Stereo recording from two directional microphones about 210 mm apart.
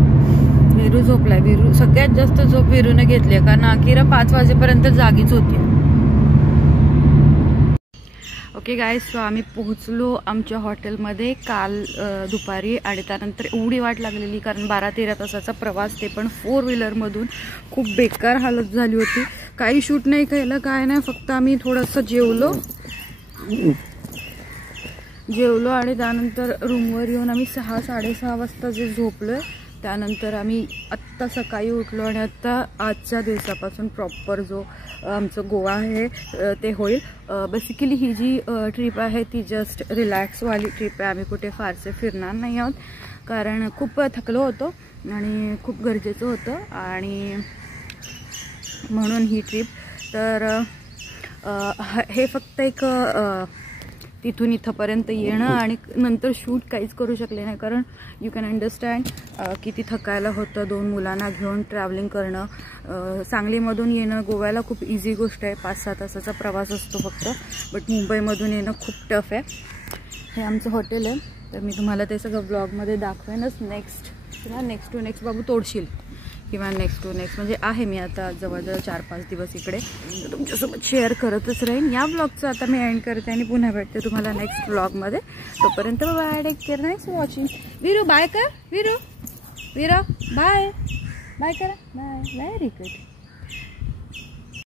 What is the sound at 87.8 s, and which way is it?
Speech, 35° left (ahead or behind).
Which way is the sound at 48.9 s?
5° left (ahead or behind).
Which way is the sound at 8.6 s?
5° left (ahead or behind).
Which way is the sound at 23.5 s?
40° right (ahead or behind).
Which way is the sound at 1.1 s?
5° right (ahead or behind).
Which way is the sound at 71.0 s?
15° left (ahead or behind).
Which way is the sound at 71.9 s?
Centre (ahead or behind).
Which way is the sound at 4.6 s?
5° right (ahead or behind).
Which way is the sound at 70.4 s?
15° left (ahead or behind).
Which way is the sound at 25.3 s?
5° left (ahead or behind).